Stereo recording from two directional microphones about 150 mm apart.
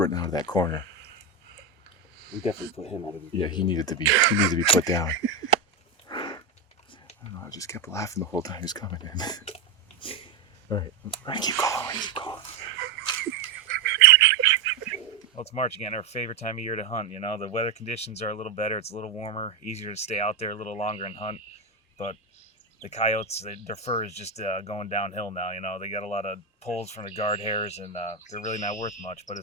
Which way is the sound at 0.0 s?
25° left (ahead or behind).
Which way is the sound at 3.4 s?
30° left (ahead or behind).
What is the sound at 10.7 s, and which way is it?
Speech, 30° left (ahead or behind).